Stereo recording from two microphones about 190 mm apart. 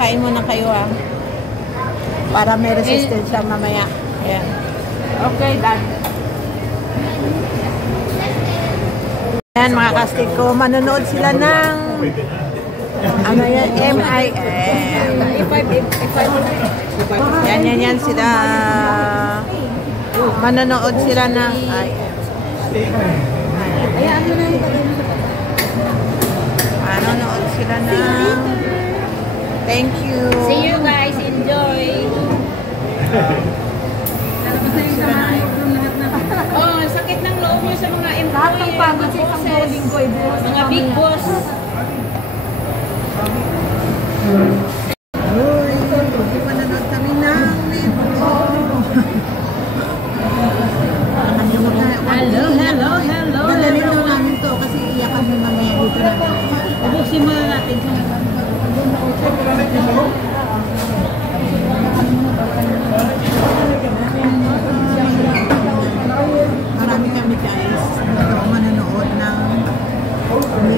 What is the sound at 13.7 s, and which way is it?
Speech, 10° left (ahead or behind).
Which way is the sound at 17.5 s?
Centre (ahead or behind).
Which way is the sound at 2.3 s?
20° left (ahead or behind).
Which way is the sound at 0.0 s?
30° left (ahead or behind).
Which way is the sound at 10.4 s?
15° left (ahead or behind).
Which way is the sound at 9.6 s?
Centre (ahead or behind).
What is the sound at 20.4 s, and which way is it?
Speech, 5° left (ahead or behind).